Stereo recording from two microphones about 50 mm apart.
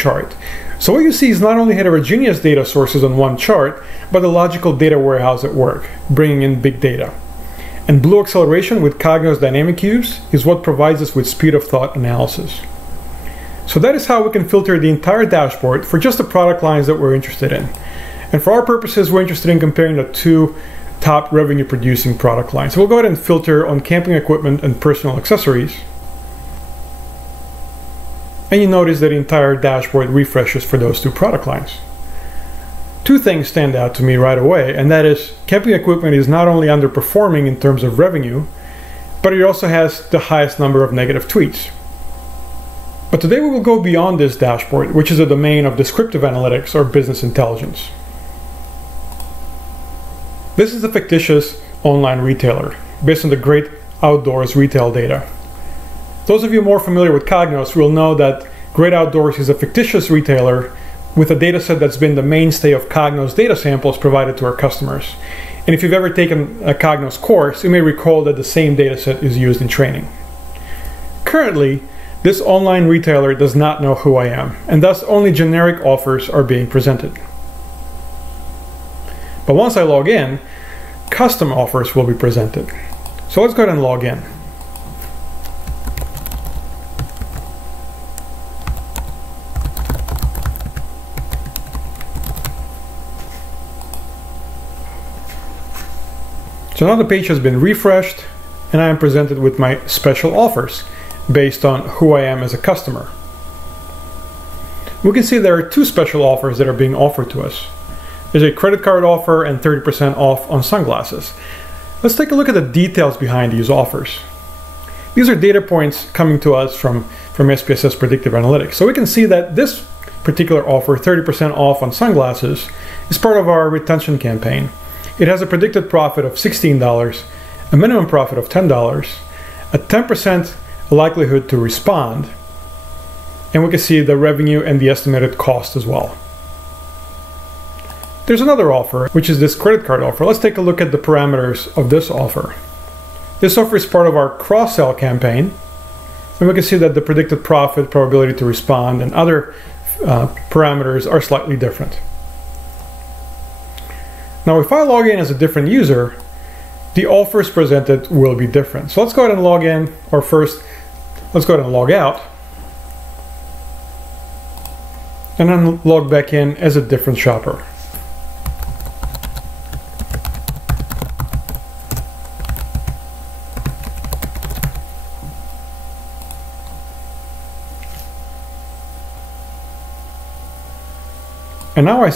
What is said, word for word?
chart. So what you see is not only heterogeneous data sources on one chart, but a logical data warehouse at work, bringing in big data. And Blue acceleration with Cognos dynamic cubes is what provides us with speed of thought analysis. So that is how we can filter the entire dashboard for just the product lines that we're interested in. And for our purposes, we're interested in comparing the two top revenue producing product lines. So we'll go ahead and filter on camping equipment and personal accessories. And you notice that the entire dashboard refreshes for those two product lines. Two things stand out to me right away, and that is camping equipment is not only underperforming in terms of revenue, but it also has the highest number of negative tweets. But today we will go beyond this dashboard, which is a domain of descriptive analytics or business intelligence. This is a fictitious online retailer based on the great Outdoors retail data. Those of you more familiar with Cognos will know that Great Outdoors is a fictitious retailer with a data set that's been the mainstay of Cognos data samples provided to our customers. And if you've ever taken a Cognos course, you may recall that the same data set is used in training. Currently, this online retailer does not know who I am, and thus only generic offers are being presented. But once I log in, custom offers will be presented. So let's go ahead and log in. So now the page has been refreshed and I am presented with my special offers based on who I am as a customer. We can see there are two special offers that are being offered to us. There's a credit card offer and thirty percent off on sunglasses. Let's take a look at the details behind these offers. These are data points coming to us from, from S P S S Predictive Analytics. So we can see that this particular offer, thirty percent off on sunglasses, is part of our retention campaign. It has a predicted profit of sixteen dollars, a minimum profit of ten dollars, a ten percent likelihood to respond, and we can see the revenue and the estimated cost as well. There's another offer, which is this credit card offer. Let's take a look at the parameters of this offer. This offer is part of our cross-sell campaign, and we can see that the predicted profit, probability to respond, and other uh, parameters are slightly different. Now, if I log in as a different user, the offers presented will be different. So let's go ahead and log in, or first, let's go ahead and log out, and then log back in as a different shopper. And now I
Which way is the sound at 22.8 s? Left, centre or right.
Centre.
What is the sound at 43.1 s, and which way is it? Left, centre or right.
Speech, centre.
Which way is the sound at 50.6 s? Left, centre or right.
Centre.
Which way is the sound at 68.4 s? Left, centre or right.
Centre.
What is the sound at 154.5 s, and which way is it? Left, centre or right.
Speech, centre.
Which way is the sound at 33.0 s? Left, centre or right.
Centre.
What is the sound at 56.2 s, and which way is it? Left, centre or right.
Speech, centre.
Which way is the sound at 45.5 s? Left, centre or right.
Centre.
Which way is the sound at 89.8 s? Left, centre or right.
Left.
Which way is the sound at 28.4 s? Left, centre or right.
Centre.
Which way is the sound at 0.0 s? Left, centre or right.
Centre.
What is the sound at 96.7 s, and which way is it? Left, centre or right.
Speech, centre.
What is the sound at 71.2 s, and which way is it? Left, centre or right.
Speech, centre.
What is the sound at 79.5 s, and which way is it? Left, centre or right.
Speech, centre.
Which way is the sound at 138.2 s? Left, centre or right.
Centre.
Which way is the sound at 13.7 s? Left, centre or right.
Centre.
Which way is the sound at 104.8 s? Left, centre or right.
Centre.